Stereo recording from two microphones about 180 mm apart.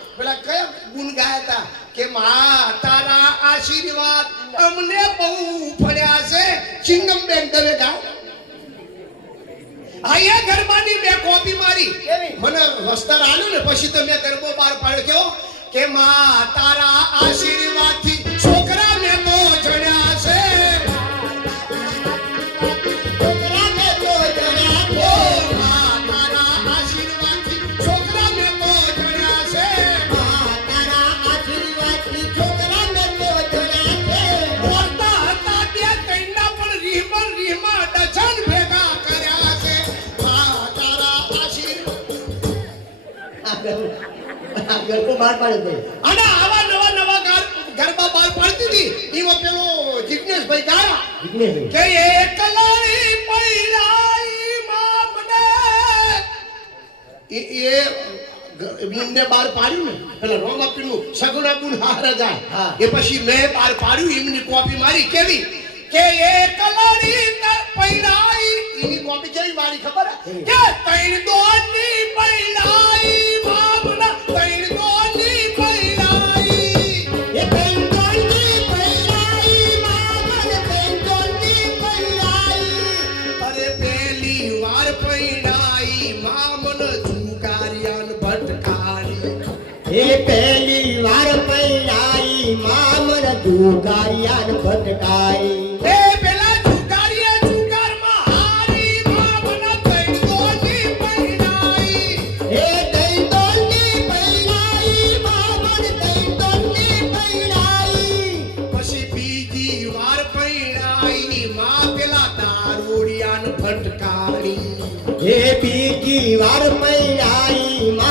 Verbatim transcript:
પેલા કયા ગુણ ગાયા હતા કે માં તારા આશીર્વાદ અમને બહુ ફળ્યા છે. સિંગમ બેન દવે ગાવ આયા ગરબાની બે કોપી મારી મને વસ્તર આલ્યું ને પછી તો મેં ગરબો બહાર પાડ્યો કેવો કે માં તારા આશીર્વાદથી છોકરા મેં તો જણ્યા છે. છોકરા મેં તો જણ્યા છે. માં તારા આશીર્વાદથી છોકરા મેં તો જણ્યા છે. માં તારા આશીર્વાદથી છોકરા મેં તો જણ્યા છે. બોલતા હતા બે કઈના પણ રીમર રીમા ડઝન ભેગા કર્યા છે. માં તારા આશીર્વાદ ગરબો બહાર પાડી દે અને આવા નવા નવા ગરબા બહાર પાડતી હતી. એવો પેલો જિગ્નેશભાઈ ગાયા કે એકલાઈ પૈરાઈ માં મને એ એ એમને બહાર પાડ્યું ને પેલા રોમાપીનું સગુણા ગુણ હારા એ પછી મેં બહાર પાડ્યું એમની કોપી મારી કેવી કે એકલાઈ પૈરાઈ એની કોપી કેવી મારી ખબર કે તૈણ દોની પૈરાઈ એ પહેલી વાર પૈડાઈ મામર જુગારિયાન ભટકાઈ. એ પેલા જુગારિયા જુગારમાં હારી મામન તૈણ દોની પૈડાઈ. એ તૈણ દોની પૈડાઈ મામન તૈણ દોની પૈડાઈ. પછી બીજી વાર પૈડાઈ માં પેલા દારૂડિયાન ભટકાઈ. એ બીજી વાર પૈડાઈ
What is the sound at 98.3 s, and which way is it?
Music, 50° left (ahead or behind).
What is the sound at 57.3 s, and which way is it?
A man's voice, 50° left (ahead or behind).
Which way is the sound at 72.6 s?
50° left (ahead or behind).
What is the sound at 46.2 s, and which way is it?
Music, 50° left (ahead or behind).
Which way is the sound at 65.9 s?
50° left (ahead or behind).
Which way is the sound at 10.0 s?
50° left (ahead or behind).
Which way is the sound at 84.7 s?
50° left (ahead or behind).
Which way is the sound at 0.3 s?
50° left (ahead or behind).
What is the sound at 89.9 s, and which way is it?
Music, 50° left (ahead or behind).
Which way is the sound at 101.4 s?
50° left (ahead or behind).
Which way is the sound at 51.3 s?
50° left (ahead or behind).